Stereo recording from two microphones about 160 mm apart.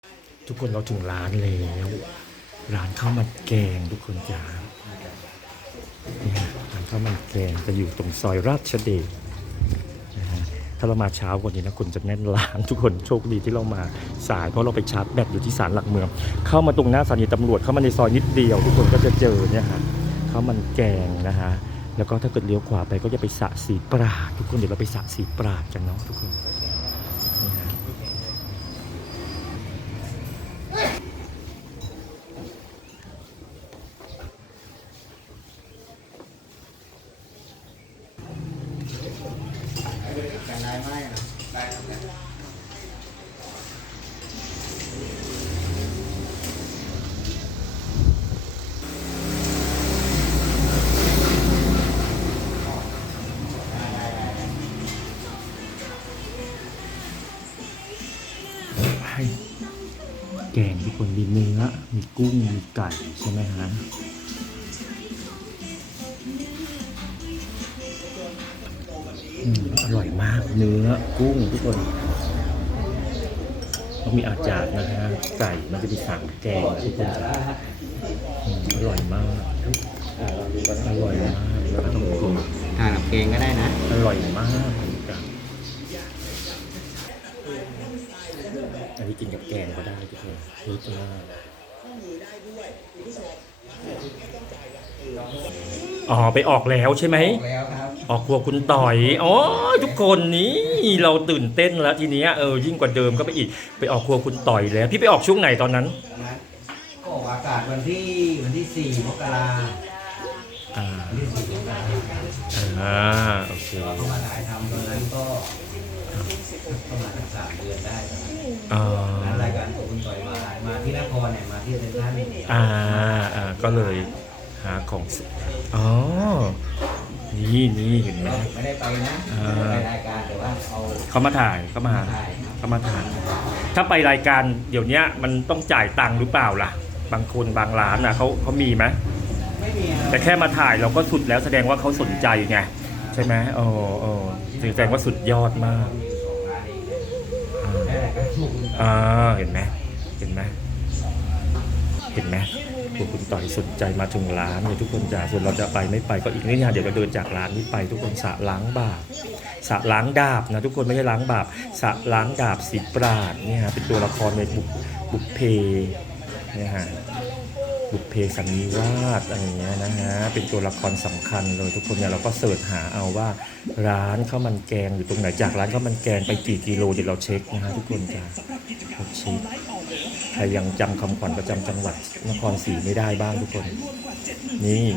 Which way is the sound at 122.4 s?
5° right (ahead or behind).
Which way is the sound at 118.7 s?
5° right (ahead or behind).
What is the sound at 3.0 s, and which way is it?
Speech, 5° left (ahead or behind).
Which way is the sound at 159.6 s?
Centre (ahead or behind).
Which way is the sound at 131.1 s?
5° right (ahead or behind).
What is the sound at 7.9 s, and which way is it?
Speech, 10° left (ahead or behind).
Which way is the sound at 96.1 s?
5° right (ahead or behind).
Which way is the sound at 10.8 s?
15° left (ahead or behind).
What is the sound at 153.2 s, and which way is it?
Speech, 5° left (ahead or behind).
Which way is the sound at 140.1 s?
10° right (ahead or behind).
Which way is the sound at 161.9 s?
5° left (ahead or behind).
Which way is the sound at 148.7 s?
10° right (ahead or behind).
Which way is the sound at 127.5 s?
5° right (ahead or behind).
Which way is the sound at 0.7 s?
5° left (ahead or behind).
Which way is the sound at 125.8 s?
10° right (ahead or behind).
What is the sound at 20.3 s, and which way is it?
Speech, 10° left (ahead or behind).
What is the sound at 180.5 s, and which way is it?
Speech, 5° left (ahead or behind).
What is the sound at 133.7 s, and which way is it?
Speech, 5° right (ahead or behind).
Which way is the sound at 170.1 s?
Centre (ahead or behind).